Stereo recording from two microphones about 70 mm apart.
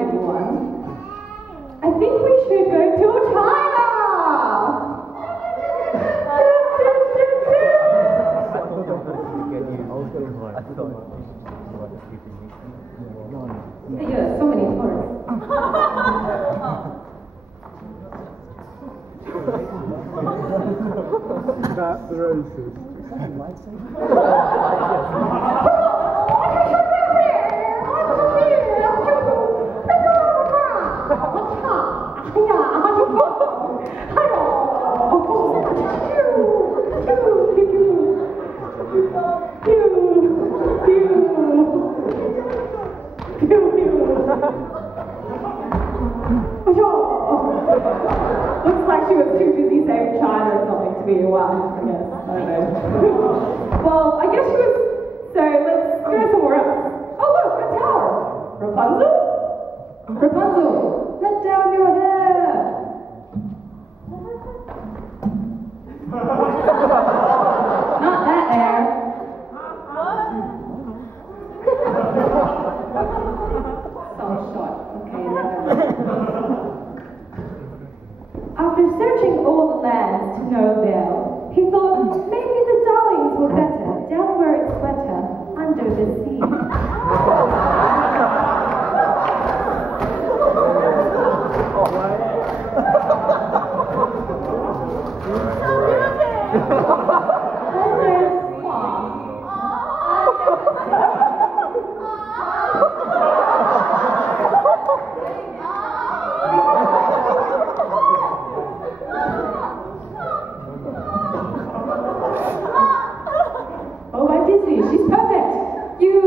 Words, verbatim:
Everyone, I think we should go to China! Yeah, so many tourists. That's racist. Looks like she was too busy saving China or something to be a wife, I guess. I don't know. Well, I guess she was. So let's go somewhere else. Oh, look, a tower. Rapunzel? Rapunzel, let down your hair. Not that hair. Oh, shot. Okay, never mind. After searching all the lands to no avail, he thought maybe the darlings were better down where it's wetter, under the sea.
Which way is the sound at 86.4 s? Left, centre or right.
Right.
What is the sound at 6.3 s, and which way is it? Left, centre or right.
Wind instrument, centre.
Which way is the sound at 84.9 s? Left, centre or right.
Centre.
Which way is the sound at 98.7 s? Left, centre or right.
Right.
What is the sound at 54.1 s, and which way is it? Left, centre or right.
A woman's voice, right.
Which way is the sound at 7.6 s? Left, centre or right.
Centre.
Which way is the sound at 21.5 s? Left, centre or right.
Right.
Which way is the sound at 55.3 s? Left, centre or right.
Centre.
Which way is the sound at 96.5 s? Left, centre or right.
Right.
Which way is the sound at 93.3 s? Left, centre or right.
Right.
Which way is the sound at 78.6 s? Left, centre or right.
Centre.